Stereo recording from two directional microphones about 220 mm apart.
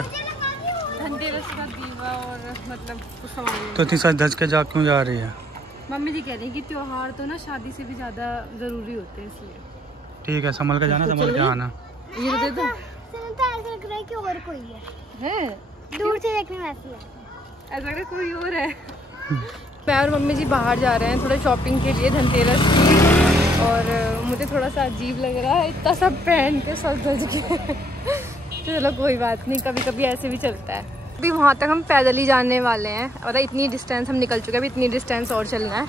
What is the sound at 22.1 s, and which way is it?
Speech, 25° left (ahead or behind).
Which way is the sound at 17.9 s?
Centre (ahead or behind).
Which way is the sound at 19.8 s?
5° right (ahead or behind).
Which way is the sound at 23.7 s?
5° right (ahead or behind).